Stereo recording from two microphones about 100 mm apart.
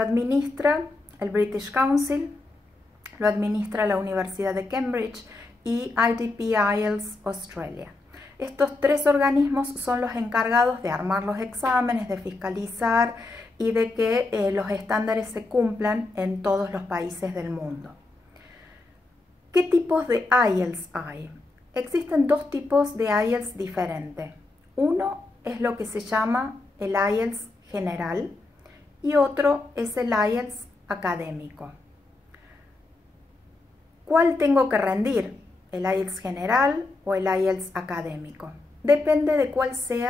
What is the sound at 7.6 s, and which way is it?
A woman's voice, 20° right (ahead or behind).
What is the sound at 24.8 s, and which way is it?
A woman's voice, 20° right (ahead or behind).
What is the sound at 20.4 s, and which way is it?
A woman's voice, 30° right (ahead or behind).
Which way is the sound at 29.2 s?
10° right (ahead or behind).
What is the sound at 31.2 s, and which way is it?
A woman's voice, 20° right (ahead or behind).